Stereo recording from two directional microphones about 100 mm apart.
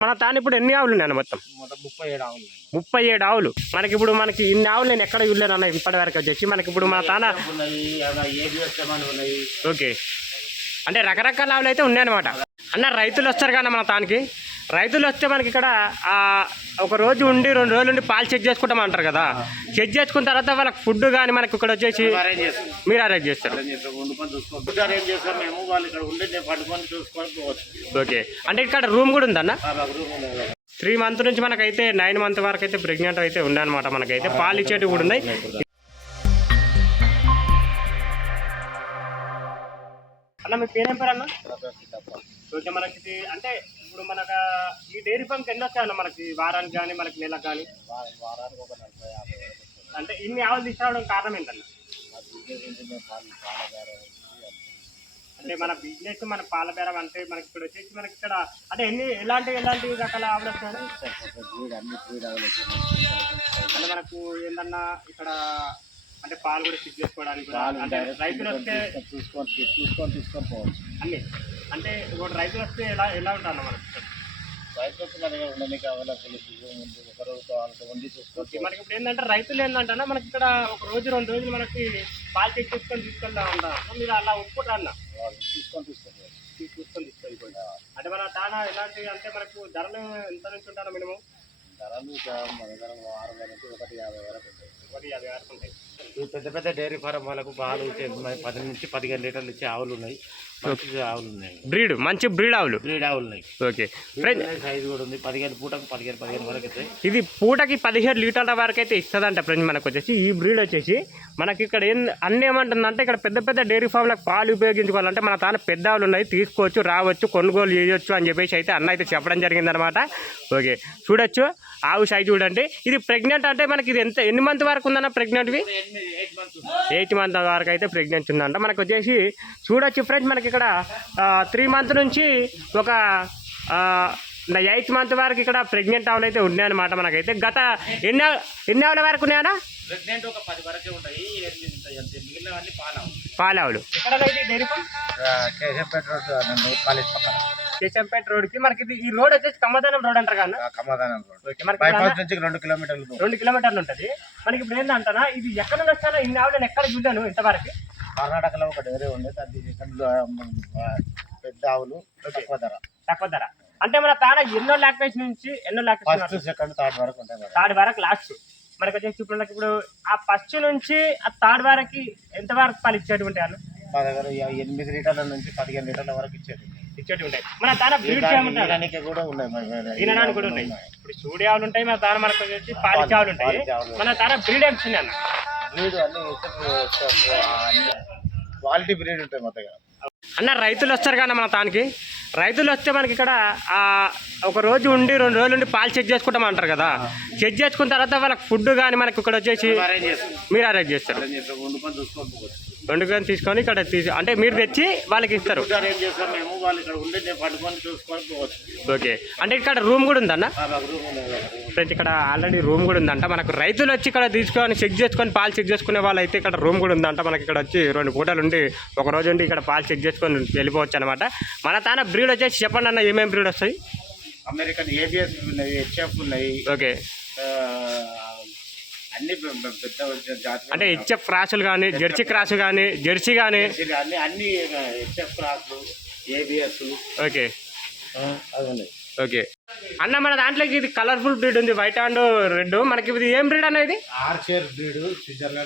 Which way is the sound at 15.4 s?
30° right (ahead or behind).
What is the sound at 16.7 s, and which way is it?
Speech, 30° right (ahead or behind).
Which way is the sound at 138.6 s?
30° right (ahead or behind).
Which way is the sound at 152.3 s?
5° left (ahead or behind).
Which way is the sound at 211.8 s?
30° right (ahead or behind).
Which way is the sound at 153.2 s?
30° right (ahead or behind).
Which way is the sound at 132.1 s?
55° right (ahead or behind).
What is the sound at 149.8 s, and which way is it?
A man's voice, 20° right (ahead or behind).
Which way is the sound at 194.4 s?
30° right (ahead or behind).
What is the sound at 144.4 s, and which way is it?
Music, 10° right (ahead or behind).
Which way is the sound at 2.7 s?
20° right (ahead or behind).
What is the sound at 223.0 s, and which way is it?
A man's voice, 5° right (ahead or behind).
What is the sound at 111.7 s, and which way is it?
Speech, 15° right (ahead or behind).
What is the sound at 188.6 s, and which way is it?
Speech, 15° left (ahead or behind).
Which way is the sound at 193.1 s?
30° right (ahead or behind).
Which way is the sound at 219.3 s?
30° right (ahead or behind).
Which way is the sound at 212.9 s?
10° right (ahead or behind).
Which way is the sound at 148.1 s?
35° right (ahead or behind).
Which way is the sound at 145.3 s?
Centre (ahead or behind).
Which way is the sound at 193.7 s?
10° right (ahead or behind).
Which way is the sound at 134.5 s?
25° right (ahead or behind).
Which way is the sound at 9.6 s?
Centre (ahead or behind).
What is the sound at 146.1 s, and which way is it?
Music, 10° right (ahead or behind).